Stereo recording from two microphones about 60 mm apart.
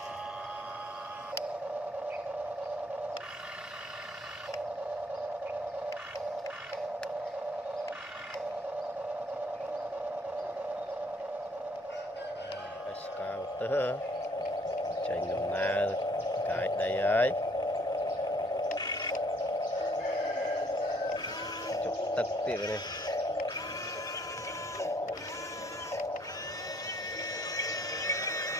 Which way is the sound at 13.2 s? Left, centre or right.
Left.